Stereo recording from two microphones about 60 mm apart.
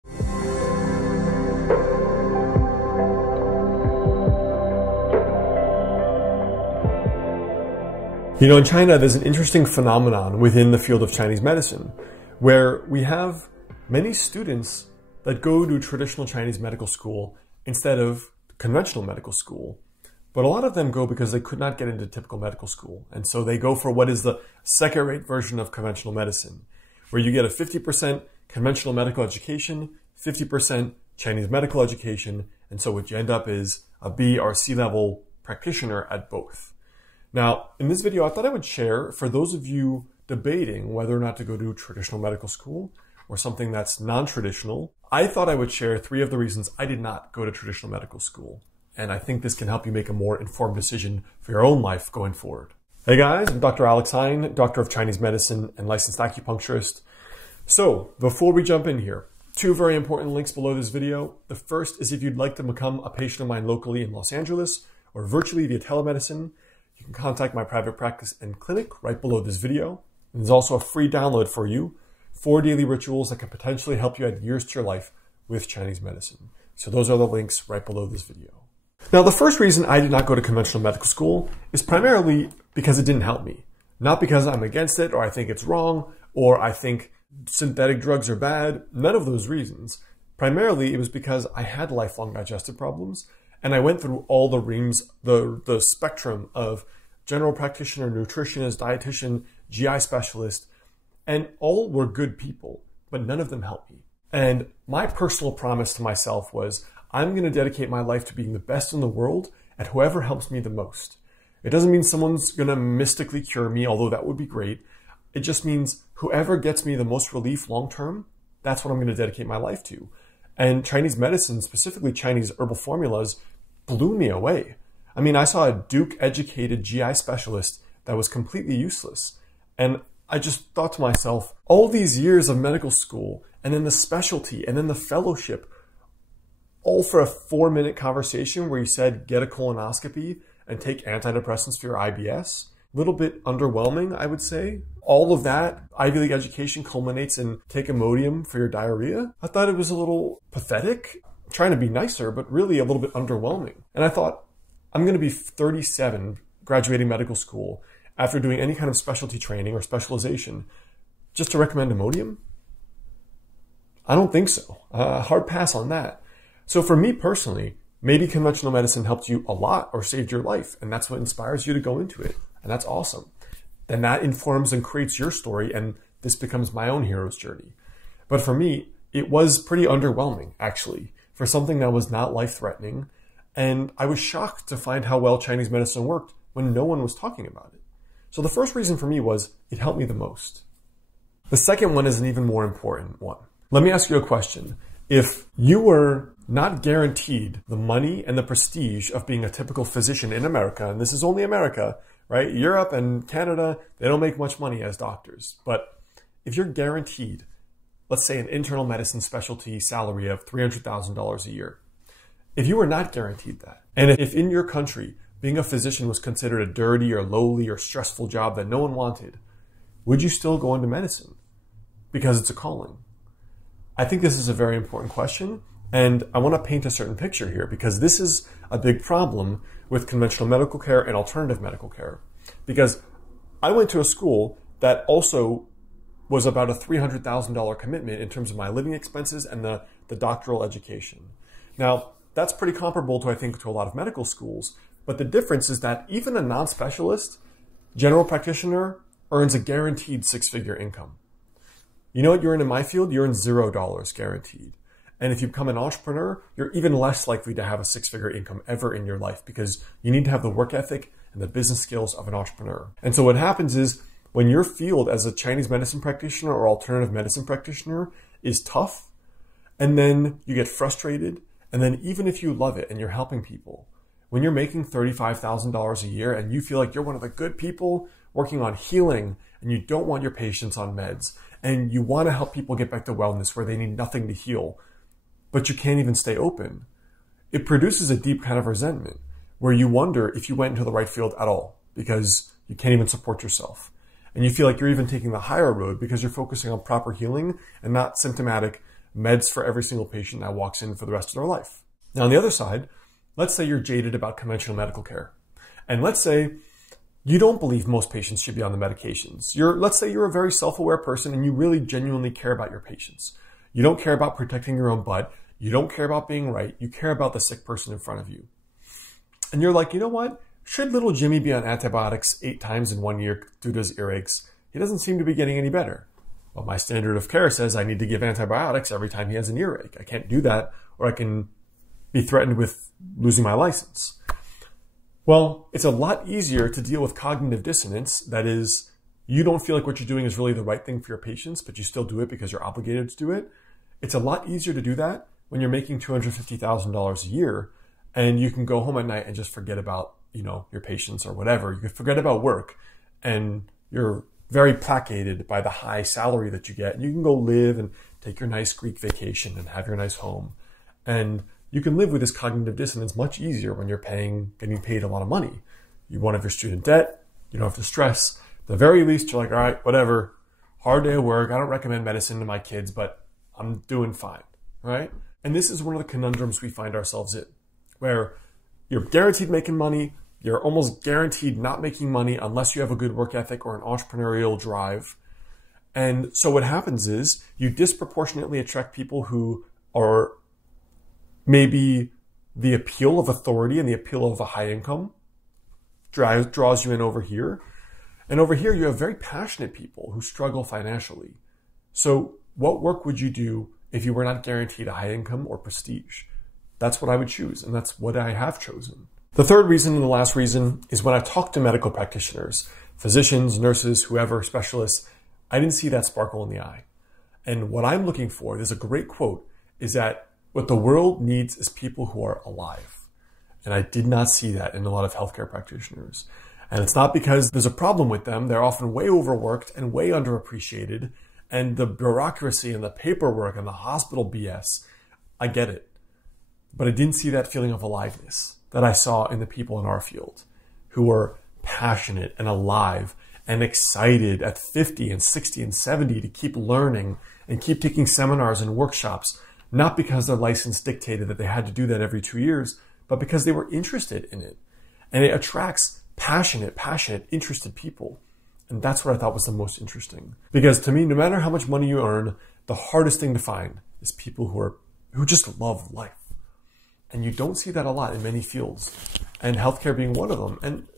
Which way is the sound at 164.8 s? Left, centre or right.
Left.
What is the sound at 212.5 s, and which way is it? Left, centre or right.
Speech, left.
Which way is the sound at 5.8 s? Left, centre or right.
Centre.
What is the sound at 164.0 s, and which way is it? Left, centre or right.
Speech, left.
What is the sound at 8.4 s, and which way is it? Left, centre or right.
Speech, left.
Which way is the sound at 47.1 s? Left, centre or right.
Left.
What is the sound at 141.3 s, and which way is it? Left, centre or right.
Speech, left.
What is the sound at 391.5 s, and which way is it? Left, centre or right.
Speech, left.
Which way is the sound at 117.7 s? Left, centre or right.
Left.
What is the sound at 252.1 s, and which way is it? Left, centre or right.
Speech, left.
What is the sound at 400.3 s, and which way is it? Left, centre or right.
Speech, left.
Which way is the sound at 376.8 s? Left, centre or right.
Left.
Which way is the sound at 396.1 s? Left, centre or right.
Left.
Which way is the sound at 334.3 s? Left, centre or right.
Left.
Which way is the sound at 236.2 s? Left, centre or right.
Left.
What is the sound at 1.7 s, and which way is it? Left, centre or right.
Music, centre.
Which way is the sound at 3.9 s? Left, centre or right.
Centre.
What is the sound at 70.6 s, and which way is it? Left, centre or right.
Speech, left.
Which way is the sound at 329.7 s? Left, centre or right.
Left.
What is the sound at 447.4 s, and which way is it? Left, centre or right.
Speech, left.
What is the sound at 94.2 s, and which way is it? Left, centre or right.
Speech, left.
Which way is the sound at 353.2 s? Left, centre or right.
Left.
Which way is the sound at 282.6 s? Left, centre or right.
Left.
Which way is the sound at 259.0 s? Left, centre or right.
Left.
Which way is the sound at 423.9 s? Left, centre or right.
Left.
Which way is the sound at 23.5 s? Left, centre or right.
Left.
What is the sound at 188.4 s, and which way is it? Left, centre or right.
Speech, left.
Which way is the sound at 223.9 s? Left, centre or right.
Left.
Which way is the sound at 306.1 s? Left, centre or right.
Left.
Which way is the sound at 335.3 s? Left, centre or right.
Left.